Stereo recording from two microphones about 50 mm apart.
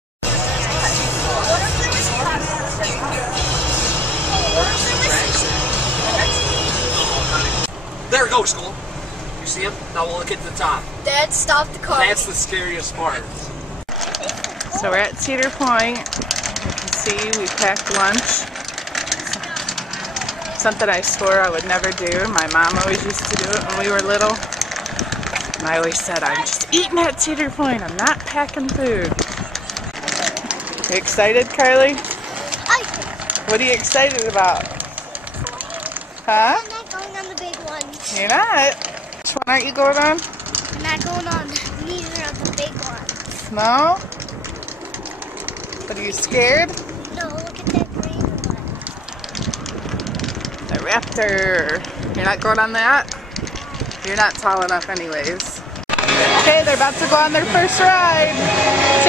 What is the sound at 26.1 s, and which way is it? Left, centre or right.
Speech, centre.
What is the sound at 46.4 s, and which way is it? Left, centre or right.
Speech, left.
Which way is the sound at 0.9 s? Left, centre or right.
Left.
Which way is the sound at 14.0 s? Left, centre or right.
Centre.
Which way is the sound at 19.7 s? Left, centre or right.
Centre.